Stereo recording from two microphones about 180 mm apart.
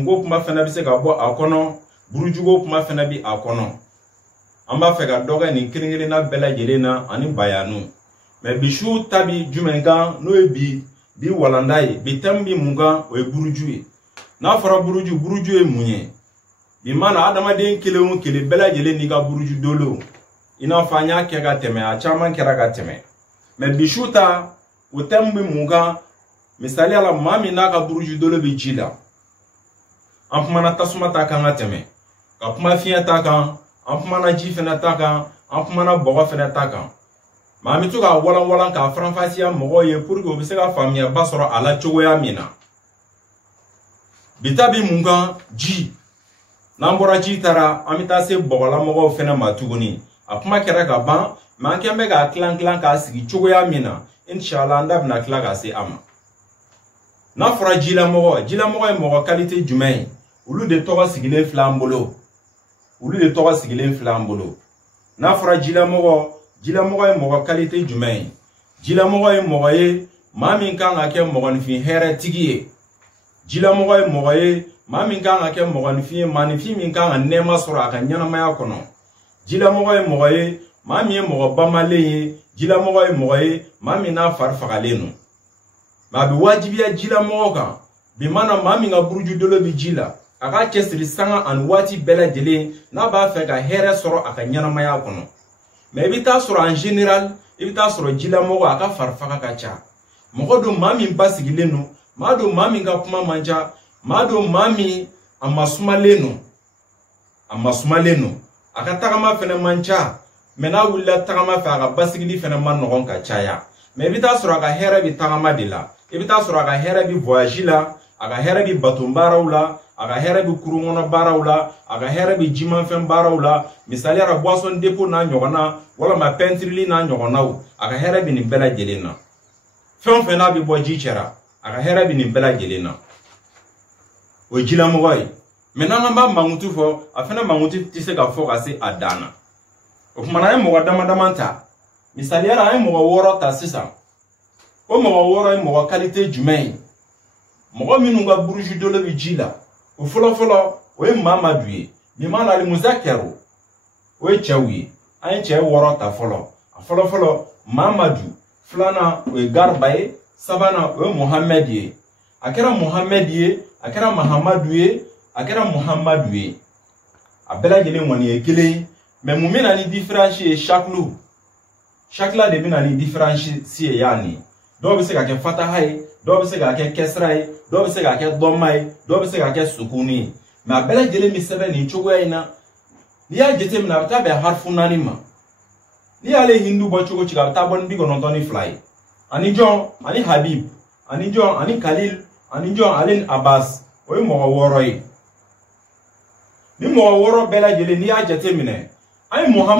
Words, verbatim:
ngo kuma fana bi se ka bɔ a kɔnɔ burujugo kuma fana bi a kɔnɔ an b'a fɛ ka dɔgɔ nin kelen-kelenna bɛɛ lajɛlen na ani bayanu mais bi su tabi jumɛn kan n'o ye bi bi walanda ye bi thème bi mun kan o ye buruju ye n'a fɔra buruju buruju ye mun ye bi mana adamaden kelen o kelen bɛɛ lajɛlen n'i ka buruju dolo i n'a fɔ an y'a kɛ ka tɛmɛ a caman kɛra ka tɛmɛ mais bi su ta o thème bi mun kan misali la maa min n'a ka buruju dolo bi ji la an kumana tasuma ta kan ka tɛmɛ ka kuma fiɲɛ ta kan an kumana ji fɛnɛ ta kan an kumana bɔgɔ fɛnɛ ta kan maa mi to ka walan walan ka faranfasiya mɔgɔw ye pour que o bɛ se ka faamuyaba sɔrɔ a la cogoya min na bi ta bi mun kan ji n'an bɔra ji taara an bɛ taa se bɔgɔlamɔgɔw fɛnɛ ma tuguni a kuma kɛra ka ban mais an kɛn bɛ k'a tilan tilan k'a sigi cogoya min na inshallah an da bɛna tila ka se a ma n'a fɔra jilamɔgɔ jilamɔgɔ ye mɔgɔ qualité jumɛn ye olu de tɔgɔ sigilen filɛ an bolo olu de tɔgɔ sigilen filɛ an bolo n'a fɔra jilamɔgɔ jilamɔgɔ ye mɔgɔ qualité jumɛn ye jilamɔgɔ ye mɔgɔ ye maa min kan ka kɛ mɔgɔninfin hɛrɛtigi ye jilamɔgɔ ye mɔgɔ ye maa min kan ka kɛ mɔgɔninfin ye maaninfin min kan ka nɛɛma sɔrɔ a ka ɲɛnamaya kɔnɔ jilamɔgɔ ye mɔgɔ ye maa min ye mɔgɔ bamalen ye jilamɔgɔ ye mɔgɔ ye maa min n'a fari fagalen no mais a bɛ wajibiya jilamɔgɔ kan bi mana maa min ka buruju dolo bi ji la a ka cɛsiri sanga ani waati bɛɛ lajɛlen n'a b'a fɛ ka hɛrɛ sɔrɔ a ka ɲɛnamaya kɔnɔ mais i bɛ taa sɔrɔ en général i bɛ taa sɔrɔ jilamɔgɔ a ka farifaga ka ca mɔgɔ don maa min basigilen no maa don maa min ka kuma man ca maa don maa min a masumalen no a masumalen no a ka tagama fɛnɛ man ca mais n'a wulila tagama fɛ a ka basigili fɛnɛ man nɔgɔn ka caya mais i bɛ taa sɔrɔ a ka hɛrɛ bi tagama de la i bɛ taa sɔrɔ a ka hɛrɛ bi voyage la a ka hɛrɛ bi baton baaraw la a ka hɛrɛ bi kurun kɔnɔ baaraw la a ka hɛrɛ bi jimanfɛn baaraw la misaliyara boisson dépôt n'a ɲɔgɔnna walama peintureli n'a ɲɔgɔnnaw a ka hɛrɛ bi nin bɛɛ lajɛlen na fɛn o fɛn n'a bi bɔ ji cɛra a ka hɛrɛ bi nin bɛɛ lajɛlen na o ye jilamɔgɔ ye maintenant an b'a mankutu fɔ a fɛnɛ mankutu tɛ se ka fɔ ka se a dan na o kumana an ye mɔgɔ dama dama ta misaliyara an ye mɔgɔ wɔɔrɔ ta sisan o mɔgɔ wɔɔrɔ ye mɔgɔ qualité jumɛn ye mɔgɔ minnu ka buruju dolo bi ji la o fɔlɔ fɔlɔ o ye Mamadu ye bi mana al-Muzakkaru o ye cɛw ye an ye cɛ wɔɔrɔ ta fɔlɔ a fɔlɔ fɔlɔ Mamadu filanan o ye Garba ye sabanan o ye Muhammed ye a kɛra Muhammed ye a kɛra Mahamadu ye a kɛra Muhammadu ye a bɛɛ lajɛlen kɔni ye kelen mais mun bɛna ni différence ye shaklu shakla de bɛna ni différence ye yani dɔw bɛ se ka kɛ fataha ye dɔw bɛ se ka kɛ kɛsra ye dɔw bɛ se ka kɛ dɔma ye dɔw bɛ se ka kɛ sukuni ye mais a bɛɛ lajɛlen bɛ sɛbɛn nin cogoya in na n'i y'a jateminɛ a bɛ taa bɛn harifu naani ma n'i y'ale hindu bɔ cogo cogo a bɛ taa bɔ ni bi kɔnɔntɔn ni fila ye ani jɔn ani Habib ani jɔn ani Khalil ani jɔn ale Abbas o ye mɔgɔ wɔɔrɔ ye ni mɔgɔ wɔɔrɔ bɛɛ lajɛlen n'i y'a jateminɛ an ye Muhammad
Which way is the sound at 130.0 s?
Centre (ahead or behind).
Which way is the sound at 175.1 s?
5° left (ahead or behind).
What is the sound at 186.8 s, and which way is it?
Speech, 5° left (ahead or behind).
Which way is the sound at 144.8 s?
5° left (ahead or behind).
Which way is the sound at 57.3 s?
5° left (ahead or behind).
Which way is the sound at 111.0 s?
Centre (ahead or behind).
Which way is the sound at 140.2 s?
Centre (ahead or behind).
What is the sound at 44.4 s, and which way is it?
A man's voice, centre (ahead or behind).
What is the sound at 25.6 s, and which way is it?
A man's voice, 5° left (ahead or behind).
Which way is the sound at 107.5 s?
5° left (ahead or behind).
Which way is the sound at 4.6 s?
Centre (ahead or behind).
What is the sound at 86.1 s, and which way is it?
A man's voice, 5° left (ahead or behind).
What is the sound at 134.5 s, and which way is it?
A man's voice, 5° left (ahead or behind).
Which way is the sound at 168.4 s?
5° left (ahead or behind).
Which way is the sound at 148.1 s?
10° left (ahead or behind).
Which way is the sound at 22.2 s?
Centre (ahead or behind).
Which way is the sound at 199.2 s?
5° left (ahead or behind).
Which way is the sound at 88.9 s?
5° left (ahead or behind).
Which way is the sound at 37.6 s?
Centre (ahead or behind).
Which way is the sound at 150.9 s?
10° left (ahead or behind).